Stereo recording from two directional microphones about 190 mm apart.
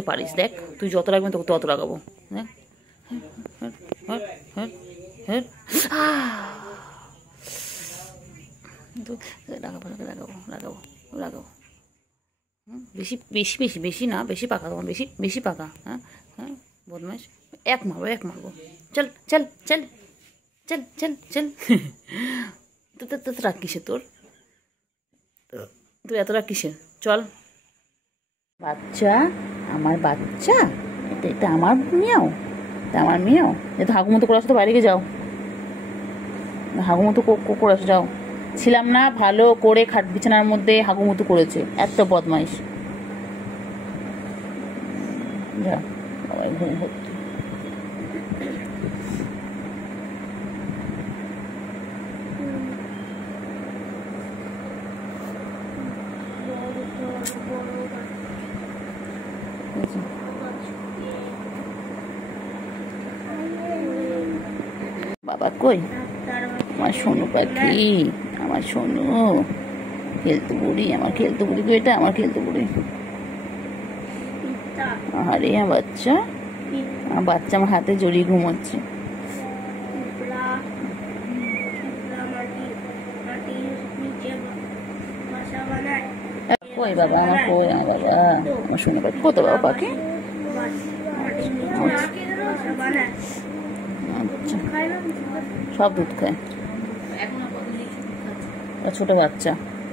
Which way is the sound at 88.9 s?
50° left (ahead or behind).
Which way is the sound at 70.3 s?
80° left.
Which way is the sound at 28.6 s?
45° left (ahead or behind).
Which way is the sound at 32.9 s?
40° left (ahead or behind).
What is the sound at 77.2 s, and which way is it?
A woman's voice, 35° left (ahead or behind).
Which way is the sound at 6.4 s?
5° left (ahead or behind).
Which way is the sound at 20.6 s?
15° left (ahead or behind).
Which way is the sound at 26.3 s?
5° left (ahead or behind).